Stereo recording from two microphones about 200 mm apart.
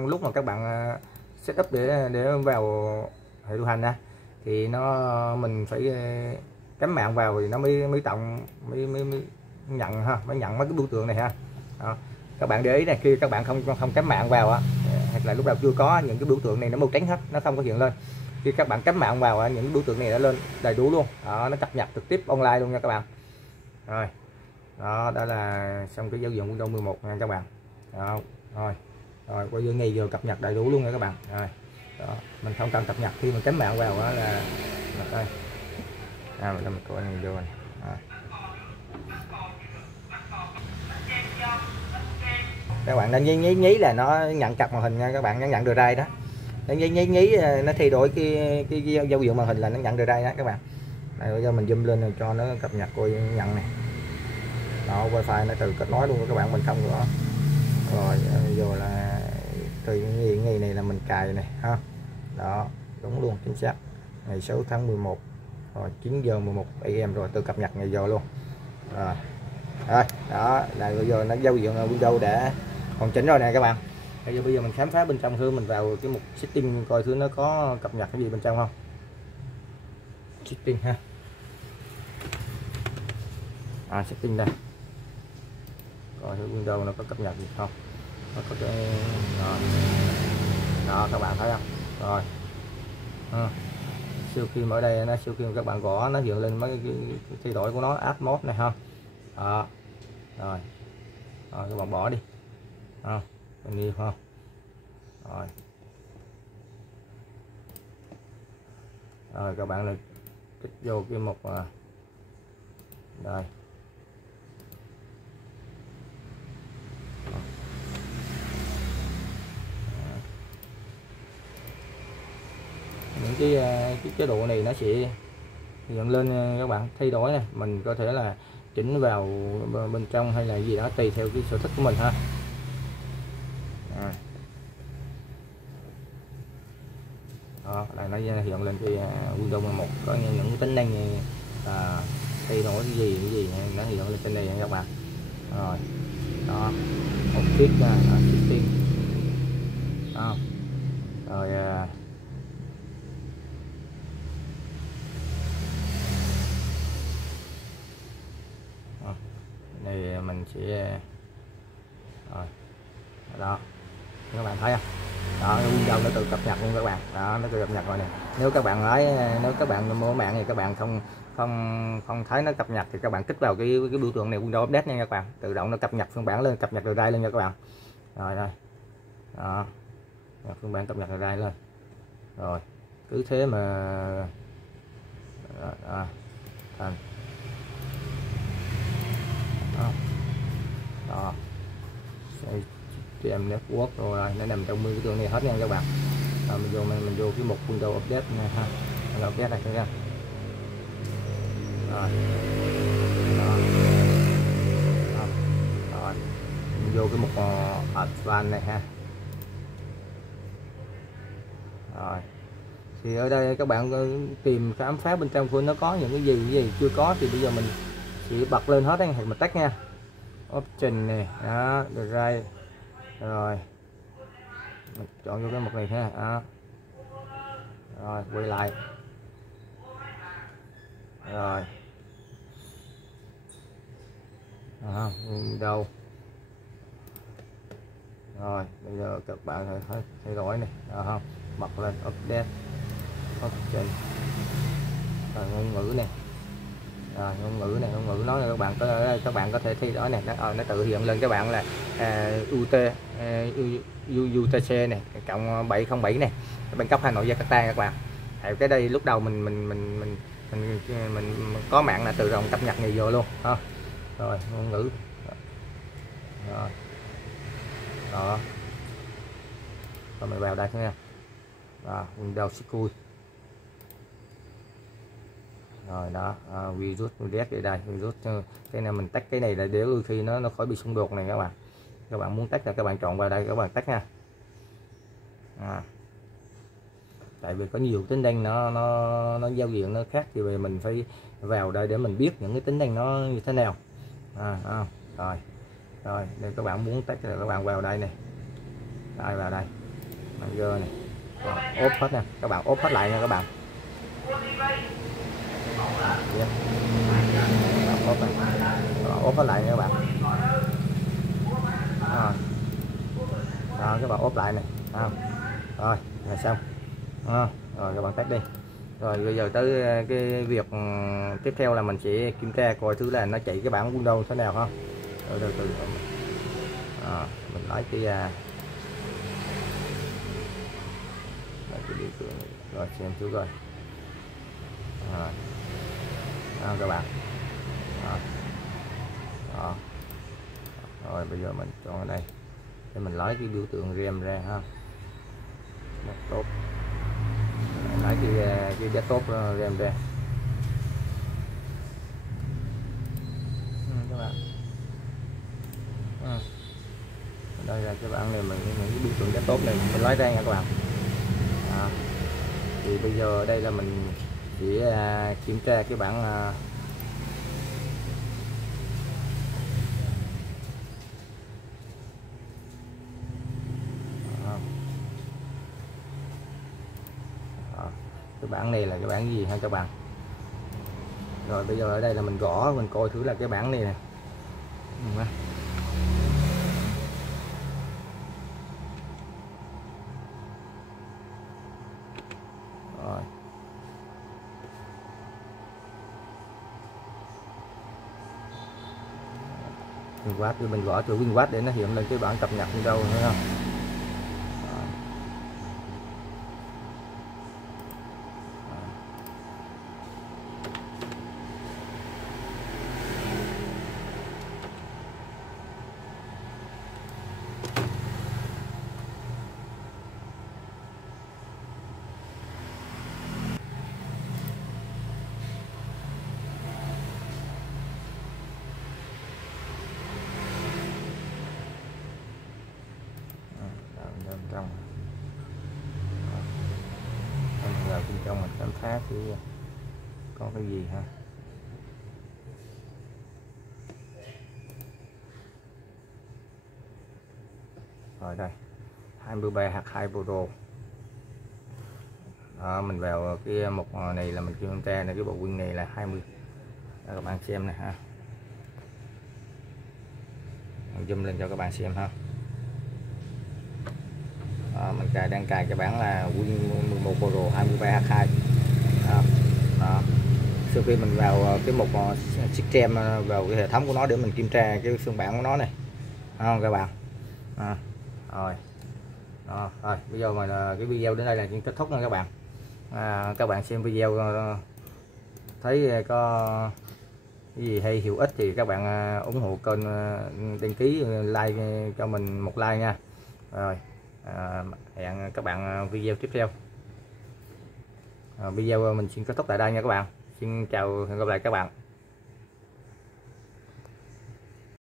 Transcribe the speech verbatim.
lúc mà các bạn setup để để vào hệ điều hành nè, thì nó mình phải cắm mạng vào thì nó mới mới tạo mới, mới, mới nhận ha, mới nhận mấy cái biểu tượng này ha. Đó. Các bạn để ý này, khi các bạn không không cắm mạng vào á, hoặc là lúc đầu chưa có, những cái biểu tượng này nó màu trắng hết, nó không có hiện lên. Khi các bạn cắm mạng vào những cái biểu tượng này đã lên đầy đủ luôn. Đó, nó cập nhật trực tiếp online luôn nha các bạn. Rồi. Đó, đó là xong cái giao diện Windows mười một nha các bạn. Đó. Rồi. Rồi, qua giờ ngày giờ cập nhật đầy đủ luôn nha các bạn. Rồi. Đó, mình không cần cập nhật, khi mình cắm mạng vào đó là đây. À, mình mình coi này vô này. À. Các bạn nên nhí nhí nhí là nó nhận cặp màn hình nha các bạn, nó nhận drive đó. Nó nhí nhí nhí nó thay đổi cái cái giao diện màn hình là nó nhận drive đó các bạn. Đây bây giờ mình zoom lên này cho nó cập nhật coi nhận này. Đó, wifi nó từ kết nối luôn các bạn, mình không có. Rồi giờ là từ ngày này là mình cài này ha. Đó, đúng luôn, chính xác. Ngày sáu tháng mười một. Rồi chín giờ mười một a em rồi, tôi cập nhật ngày giờ luôn. Rồi. Rồi, đó là bây giờ nó giao diện Windows đã hoàn chỉnh rồi nè các bạn. Bây giờ bây giờ mình khám phá bên trong thử, mình vào cái mục setting coi thử nó có cập nhật cái gì bên trong không. Setting ha. À, setting đây. Coi thử Windows nó có cập nhật gì không. Nó có cái rồi. Đó các bạn thấy không? Rồi. Ừ. Sau khi mở đây nó sau khi các bạn gõ nó hiện lên mấy cái, cái, cái thay đổi của nó, add mode này ha. Đó. Rồi. Rồi các bạn bỏ đi. À, mình đi ha. Rồi. Rồi các bạn là kích vô cái mục à, đây. Những cái, cái chế độ này nó sẽ hiện lên các bạn, thay đổi này, mình có thể là chỉnh vào bên trong hay là gì đó tùy theo cái sở thích của mình ha. À. Đó, là nó hiện lên cái Windows mười một có những tính năng à, thay đổi cái gì cái gì nó hiện lên trên này nha các bạn. Rồi. Đó. Một chiếc setting. Đó. Rồi à, này mình sẽ rồi. Đó các bạn thấy không? Đó, Windows nó tự cập nhật luôn các bạn. Đó, nó tự cập nhật rồi nè. Nếu các bạn nói nếu các bạn mua mạng thì các bạn không không không thấy nó cập nhật thì các bạn kích vào cái cái biểu tượng này Windows Update nha các bạn, tự động nó cập nhật phiên bản lên, cập nhật drive lên nha các bạn. Rồi đây. Đó. Phiên bản cập nhật drive lên. Rồi, cứ thế mà đó, đó. Thành đó, em network rồi nó nằm trong cái tượng này hết nha các bạn. Rồi mình vô mình, mình vô cái mục Windows Update này ha, Windows Update này các bạn. Rồi. Đó. Đó. Rồi. Mình vô cái mục uh, Advanced này ha. Rồi. Thì ở đây các bạn tìm khám phá bên trong của nó có những cái gì cái gì chưa có thì bây giờ mình chỉ bật lên hết anh, mình tắt nha. Option này, đó, drive. Rồi. Mình chọn vô cái mục này ha. Đó. Rồi, quay lại. Rồi. Đó, đâu. Rồi, bây giờ các bạn thấy thay đổi này, đó không? Bật lên update. Option. Rồi ngôn ngữ này. Rồi, ngôn ngữ này, ngôn ngữ nói là các bạn có các bạn có thể thay đổi này, nó nó tự hiện lên các bạn là à, u tê à, u tê xê này cộng bảy không bảy này, Bangkok Hà Nội Jakarta các bạn. Thì cái đây lúc đầu mình mình mình mình mình, mình, mình có mạng là tự động cập nhật ngày giờ luôn ha. Rồi ngôn ngữ. Rồi. Đó. Rồi mình vào đây nha. à, Windows Secure rồi đó, à, virus reset về đây virus cái này mình tách cái này là để đôi khi nó nó khỏi bị xung đột này các bạn. Các bạn muốn tách là các bạn chọn vào đây các bạn tách nha. À, tại vì có nhiều tính năng nó nó nó giao diện nó khác thì mình phải vào đây để mình biết những cái tính năng nó như thế nào. À, à, rồi rồi đây các bạn muốn tách là các bạn vào đây này, đây vào đây manager này, ốp hết nè, các bạn ốp hết lại nha các bạn. Yeah. Ốp, ốp hết lại nha các bạn. À. À, các bạn ốp lại này. À. Rồi là xong. À. Rồi các bạn tắt đi. Rồi bây giờ tới cái việc tiếp theo là mình sẽ kiểm tra coi thứ là nó chạy cái bản Windows thế nào ha. Rồi từ từ. À, mình lấy cái ra. Rồi xem thử coi. À. À, các bạn. À. Đó. Rồi bây giờ mình chọn ở đây để mình lấy cái biểu tượng RAM ra ha. Desktop. Lấy cái cái desktop RAM ra. Ừ, các bạn. Ừ. Đây là các bạn này mình những cái biểu tượng desktop này mình lấy ra nha các bạn. À. Thì bây giờ đây là mình chỉ à, kiểm tra cái bản à, cái bản này là cái bản gì ha các bạn. Rồi bây giờ ở đây là mình gõ mình coi thử là cái bản này nè. Rồi. WinWatch thì mình gõ từ WinWatch để nó hiện lên cái bản cập nhật Windows nữa không? Trong giờ bên trong mình khám phá thì có cái gì ha. Rồi đây hai mươi ba H hai Pro. Đó, mình vào cái mục này là mình kiểm tra này, cái bộ Win này là hai mươi. Đó, các bạn xem này ha, mình zoom lên cho các bạn xem ha. Đó, mình cài đang cài cái bản là Win mười một Pro hai mươi ba H hai. Đó. Đó. Sau khi mình vào cái mục system vào cái hệ thống của nó để mình kiểm tra cái phiên bản của nó này, không các bạn. À, rồi. Đó, rồi bây giờ mà cái video đến đây là kết thúc nha các bạn. À, các bạn xem video thấy có cái gì hay hữu ích thì các bạn ủng hộ kênh, đăng ký like cho mình một like nha. Rồi à, hẹn các bạn video tiếp theo. À, video mình xin kết thúc tại đây nha các bạn. Xin chào, hẹn gặp lại các bạn.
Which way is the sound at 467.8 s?
Centre (ahead or behind).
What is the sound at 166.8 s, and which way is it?
Speech, 20° left (ahead or behind).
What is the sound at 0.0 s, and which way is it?
Speech, 15° left (ahead or behind).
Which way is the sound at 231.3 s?
20° left (ahead or behind).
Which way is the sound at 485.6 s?
15° left (ahead or behind).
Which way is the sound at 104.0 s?
25° left (ahead or behind).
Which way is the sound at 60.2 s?
10° right (ahead or behind).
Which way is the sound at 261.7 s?
5° left (ahead or behind).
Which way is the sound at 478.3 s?
15° left (ahead or behind).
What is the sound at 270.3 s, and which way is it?
Speech, 20° left (ahead or behind).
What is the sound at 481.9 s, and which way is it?
Speech, 20° left (ahead or behind).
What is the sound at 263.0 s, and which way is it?
Speech, 15° left (ahead or behind).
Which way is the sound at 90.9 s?
20° left (ahead or behind).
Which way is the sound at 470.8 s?
10° left (ahead or behind).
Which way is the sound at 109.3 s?
25° left (ahead or behind).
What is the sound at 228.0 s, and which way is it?
Speech, 20° left (ahead or behind).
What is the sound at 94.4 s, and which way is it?
Speech, 20° left (ahead or behind).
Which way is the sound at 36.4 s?
5° right (ahead or behind).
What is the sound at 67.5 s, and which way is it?
Speech, 5° left (ahead or behind).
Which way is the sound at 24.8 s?
15° left (ahead or behind).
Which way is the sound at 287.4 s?
20° left (ahead or behind).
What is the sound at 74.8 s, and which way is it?
Speech, 30° left (ahead or behind).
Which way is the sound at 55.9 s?
10° right (ahead or behind).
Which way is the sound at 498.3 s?
20° left (ahead or behind).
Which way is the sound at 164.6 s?
15° left (ahead or behind).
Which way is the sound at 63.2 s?
10° right (ahead or behind).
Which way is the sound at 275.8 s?
20° left (ahead or behind).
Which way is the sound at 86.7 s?
20° left (ahead or behind).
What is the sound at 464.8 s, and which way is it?
Speech, centre (ahead or behind).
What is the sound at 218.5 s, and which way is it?
A man's voice, 15° left (ahead or behind).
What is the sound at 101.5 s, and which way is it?
Speech, 25° left (ahead or behind).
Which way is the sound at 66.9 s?
5° right (ahead or behind).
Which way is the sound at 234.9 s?
20° left (ahead or behind).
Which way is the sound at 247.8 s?
20° left (ahead or behind).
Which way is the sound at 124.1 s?
25° left (ahead or behind).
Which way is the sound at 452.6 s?
10° left (ahead or behind).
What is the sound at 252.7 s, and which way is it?
Speech, centre (ahead or behind).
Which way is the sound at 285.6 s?
15° left (ahead or behind).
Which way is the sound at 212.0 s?
20° left (ahead or behind).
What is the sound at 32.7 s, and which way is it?
Speech, 30° left (ahead or behind).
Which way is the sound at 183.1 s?
20° left (ahead or behind).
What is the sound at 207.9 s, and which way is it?
A man's voice, 15° left (ahead or behind).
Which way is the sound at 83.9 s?
5° right (ahead or behind).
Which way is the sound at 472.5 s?
5° left (ahead or behind).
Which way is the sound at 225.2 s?
15° left (ahead or behind).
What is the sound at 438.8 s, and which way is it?
Speech, 15° left (ahead or behind).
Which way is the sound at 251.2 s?
Centre (ahead or behind).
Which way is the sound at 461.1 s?
Centre (ahead or behind).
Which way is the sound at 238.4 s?
20° left (ahead or behind).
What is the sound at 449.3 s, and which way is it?
Speech, 10° left (ahead or behind).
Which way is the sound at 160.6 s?
25° left (ahead or behind).